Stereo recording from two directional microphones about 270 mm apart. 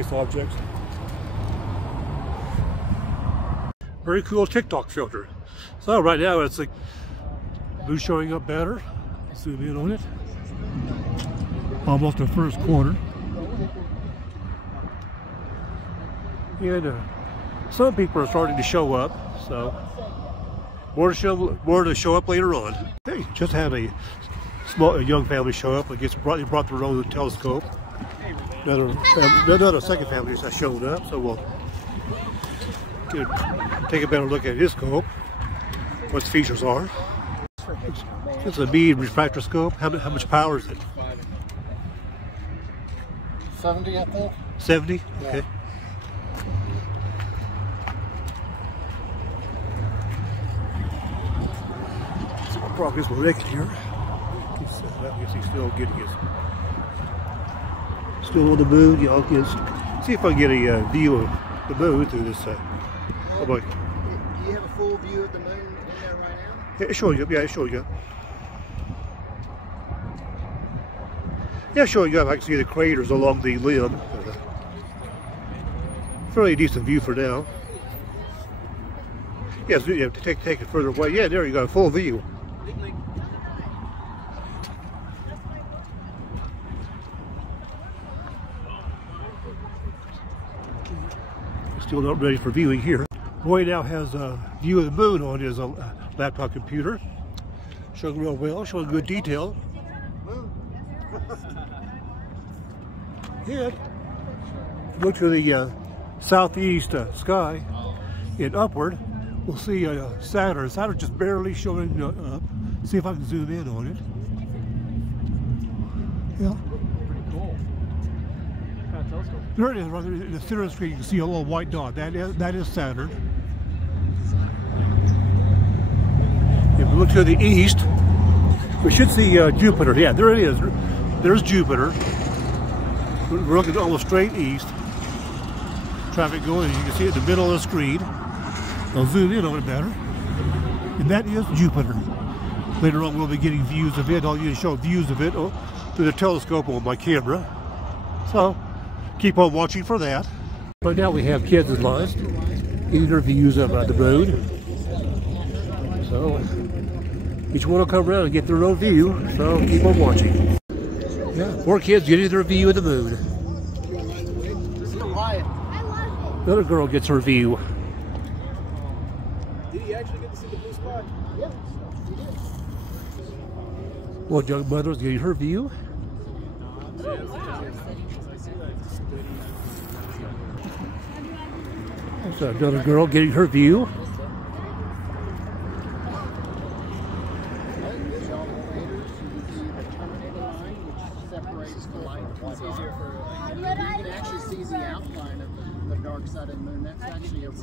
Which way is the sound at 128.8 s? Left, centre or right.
Centre.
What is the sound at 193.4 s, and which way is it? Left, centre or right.
Vehicle, right.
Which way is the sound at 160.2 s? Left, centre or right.
Left.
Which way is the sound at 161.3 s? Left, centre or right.
Centre.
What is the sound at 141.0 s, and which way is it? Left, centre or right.
Speech, centre.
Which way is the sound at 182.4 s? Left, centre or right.
Centre.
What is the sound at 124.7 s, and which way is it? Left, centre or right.
Vehicle, left.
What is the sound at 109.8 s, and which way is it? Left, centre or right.
Speech, centre.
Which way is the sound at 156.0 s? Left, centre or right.
Centre.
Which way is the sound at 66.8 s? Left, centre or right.
Centre.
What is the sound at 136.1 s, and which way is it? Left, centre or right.
Speech, centre.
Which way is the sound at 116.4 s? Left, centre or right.
Centre.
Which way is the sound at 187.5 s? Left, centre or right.
Left.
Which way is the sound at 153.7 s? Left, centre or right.
Centre.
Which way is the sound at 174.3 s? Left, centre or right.
Centre.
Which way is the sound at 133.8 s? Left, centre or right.
Centre.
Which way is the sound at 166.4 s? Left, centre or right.
Centre.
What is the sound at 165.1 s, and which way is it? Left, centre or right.
Vehicle, centre.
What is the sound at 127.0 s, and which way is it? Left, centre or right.
Speech, centre.